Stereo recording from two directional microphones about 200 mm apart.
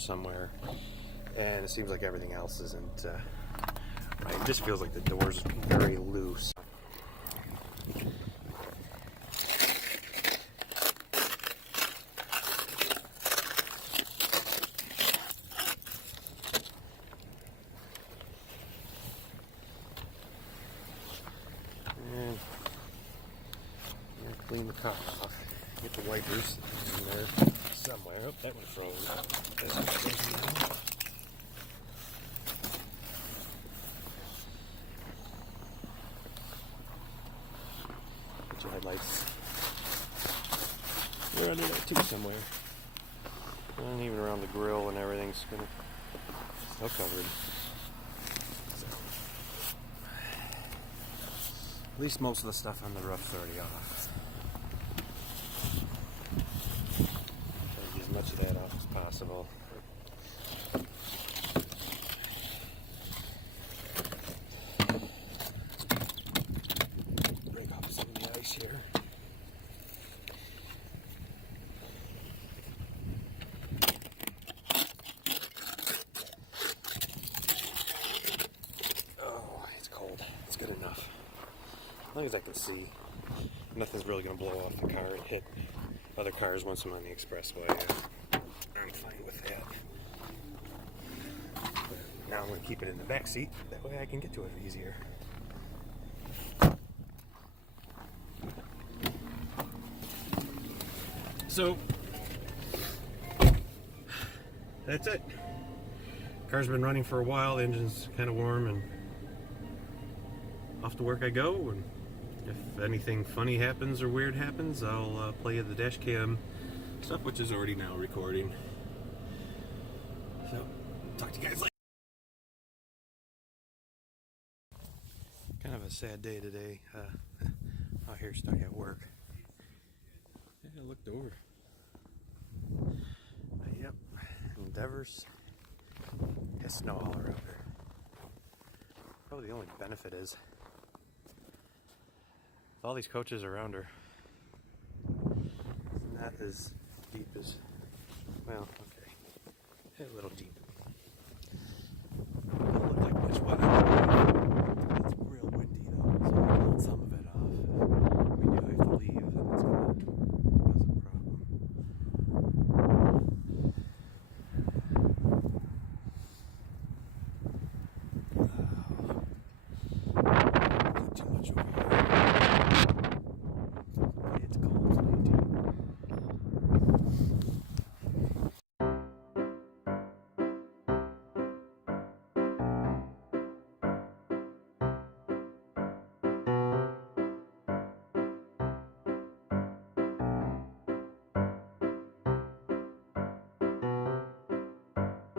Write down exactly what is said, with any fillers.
somewhere, and it seems like everything else isn't uh, right. It just feels like the door's very loose. And clean the car off. Get the wipers in there somewhere. Oh, that one froze. This one froze. Get your headlights. They're under that too somewhere. And even around the grill and everything's gonna still covered. So, at least most of the stuff on the roof's already off. Much of that off as possible. Break off some of the ice here. Oh, it's cold. It's good enough. As long as I can see, nothing's really going to blow off the car and hit other cars once I'm on the expressway. I'm fine with that. But now I'm going to keep it in the back seat. That way I can get to it easier. So, that's it. Car's been running for a while. The engine's kind of warm, and off to work I go. And if anything funny happens or weird happens, I'll uh, play you the dash cam stuff, which is already now recording. So, talk to you guys later. Kind of a sad day today. Uh, out here stuck at work. Yeah, I looked over. Uh, yep, Endeavors. It's snow all around here. Probably the only benefit is all these coaches around her. It's not as deep as, well, okay, a little deep. It doesn't look like much weather. It's real windy though, so I pulled some of it off. We do have to leave, and it's gonna cause a problem. Not too much over here.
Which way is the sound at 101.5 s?
Centre (ahead or behind).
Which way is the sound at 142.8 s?
10° left (ahead or behind).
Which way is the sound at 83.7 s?
35° left (ahead or behind).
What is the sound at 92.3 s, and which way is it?
Speech, 15° left (ahead or behind).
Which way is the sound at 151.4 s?
20° left (ahead or behind).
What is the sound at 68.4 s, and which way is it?
Whispering, 25° left (ahead or behind).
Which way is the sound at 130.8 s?
60° left (ahead or behind).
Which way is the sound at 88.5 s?
45° left (ahead or behind).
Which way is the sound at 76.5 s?
20° left (ahead or behind).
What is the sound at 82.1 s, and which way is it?
Speech, 25° left (ahead or behind).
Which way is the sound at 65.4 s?
20° left (ahead or behind).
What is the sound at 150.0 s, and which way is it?
Speech, centre (ahead or behind).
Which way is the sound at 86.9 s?
40° left (ahead or behind).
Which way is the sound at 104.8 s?
5° right (ahead or behind).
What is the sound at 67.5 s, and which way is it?
Vehicle, 30° left (ahead or behind).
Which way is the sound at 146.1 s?
15° left (ahead or behind).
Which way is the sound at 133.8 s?
15° left (ahead or behind).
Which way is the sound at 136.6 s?
15° left (ahead or behind).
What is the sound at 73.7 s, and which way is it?
Tearing, 40° left (ahead or behind).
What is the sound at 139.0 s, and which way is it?
Wild animals, 10° left (ahead or behind).